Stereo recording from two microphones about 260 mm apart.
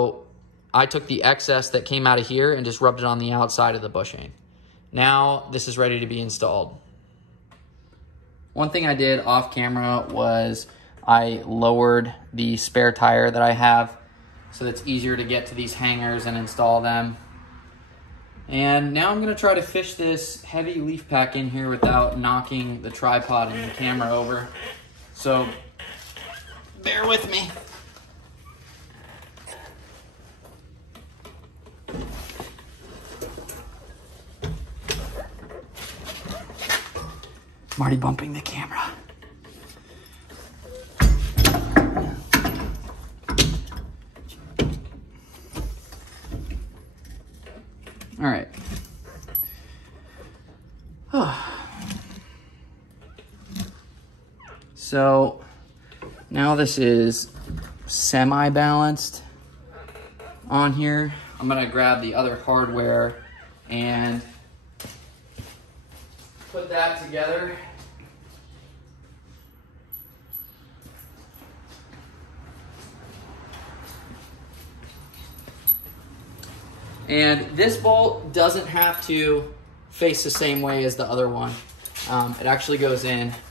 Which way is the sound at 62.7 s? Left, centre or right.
Left.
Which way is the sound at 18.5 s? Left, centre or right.
Left.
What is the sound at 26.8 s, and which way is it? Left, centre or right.
Speech, centre.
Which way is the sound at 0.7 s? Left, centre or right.
Left.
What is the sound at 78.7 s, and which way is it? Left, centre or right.
Speech, left.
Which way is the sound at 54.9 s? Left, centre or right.
Centre.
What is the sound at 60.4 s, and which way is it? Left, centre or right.
Speech, centre.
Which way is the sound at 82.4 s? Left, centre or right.
Left.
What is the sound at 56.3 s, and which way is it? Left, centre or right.
Speech, centre.